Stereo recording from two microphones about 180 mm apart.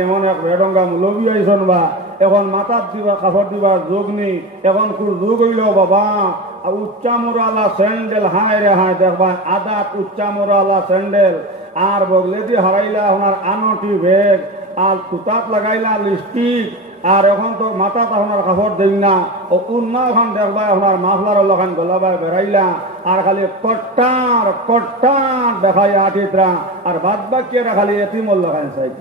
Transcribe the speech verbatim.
এমন এক বেডঙ্গা মুলবি আইসন বা এখন মাথার দিবা কাপড় দিবার যোগ নেই এখন খুব যোগ হইল বাবা উচ্চা মোরালা স্যান্ডেল হায় রে হায় দেখবা আদাত উচ্চা মোরালা স্যান্ডেল আর বগলেদি হারাইলা ওনার আনটি ব্যাগ আর সুতাত লাগাইলা লিপস্টিক আর এখন তো মাথাত আপনার কাপড় দিন না ও উন্না ওখান দেখবা আপনার মাফলার ওখান গলাবায় বেড়াইলা আর খালি কট্টার কট্টার দেখাই আটিতরা আর বাদ বাকি খালি এতিমল লাগাই চাইছে।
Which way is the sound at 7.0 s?
40° right (ahead or behind).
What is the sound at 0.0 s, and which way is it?
A man's voice, 40° right (ahead or behind).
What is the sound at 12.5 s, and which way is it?
A man's voice, 35° right (ahead or behind).